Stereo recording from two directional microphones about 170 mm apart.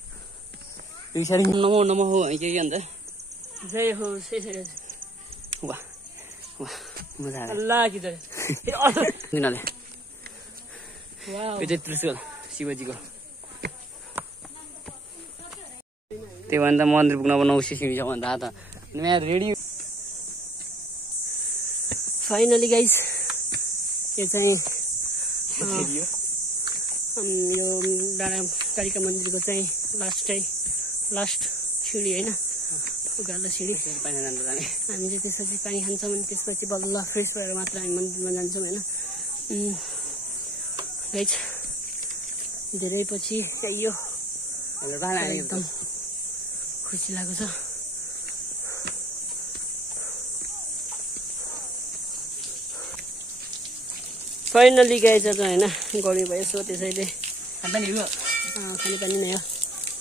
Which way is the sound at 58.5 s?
15° left (ahead or behind).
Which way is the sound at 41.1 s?
Centre (ahead or behind).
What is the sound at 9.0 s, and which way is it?
Speech, 15° left (ahead or behind).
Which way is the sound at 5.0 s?
30° right (ahead or behind).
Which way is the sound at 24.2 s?
15° left (ahead or behind).